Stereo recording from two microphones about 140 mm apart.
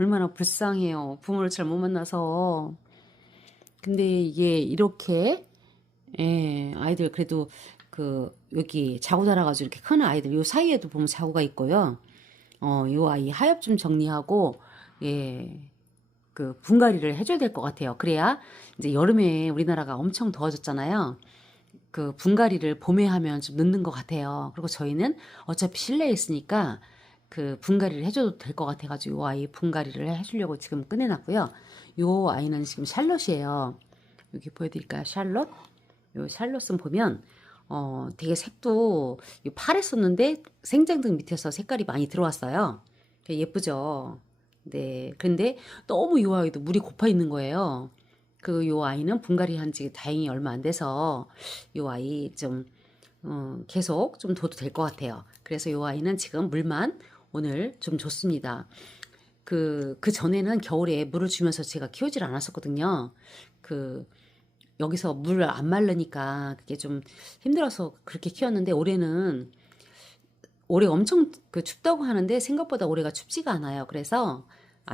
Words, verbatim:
얼마나 불쌍해요. 부모를 잘 못 만나서. 근데 이게 이렇게 예, 아이들 그래도 그 여기 자고 자라가지고 이렇게 큰 아이들 요 사이에도 보면 자고가 있고요. 어, 요 아이 하엽 좀 정리하고 예, 그 분갈이를 해줘야 될 것 같아요. 그래야 이제 여름에 우리나라가 엄청 더워졌잖아요. 그 분갈이를 봄에 하면 좀 늦는 것 같아요. 그리고 저희는 어차피 실내에 있으니까 그 분갈이를 해줘도 될 것 같아가지고 요 아이 분갈이를 해주려고 지금 꺼내놨고요. 요 아이는 지금 샬롯이에요. 여기 보여드릴까요? 샬롯. 요 샬롯은 보면 어 되게 색도 파랬었는데 생장등 밑에서 색깔이 많이 들어왔어요. 예쁘죠. 네. 그런데 너무 요 아이도 물이 고파 있는 거예요. 그 요 아이는 분갈이 한지 다행히 얼마 안 돼서 요 아이 좀 어, 계속 좀 둬도 될 것 같아요. 그래서 요 아이는 지금 물만 오늘 좀 줬습니다. 그, 그 전에는 겨울에 물을 주면서 제가 키우질 않았었거든요. 그, 여기서 물 안 마르니까 그게 좀 힘들어서 그렇게 키웠는데 올해는, 올해 엄청 그 춥다고 하는데 생각보다 올해가 춥지가 않아요. 그래서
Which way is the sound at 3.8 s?
55° left (ahead or behind).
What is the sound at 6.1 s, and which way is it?
Speech, 45° right (ahead or behind).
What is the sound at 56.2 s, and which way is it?
Speech, centre (ahead or behind).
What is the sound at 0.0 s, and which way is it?
Speech, 15° left (ahead or behind).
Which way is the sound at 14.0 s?
25° right (ahead or behind).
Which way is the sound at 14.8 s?
Centre (ahead or behind).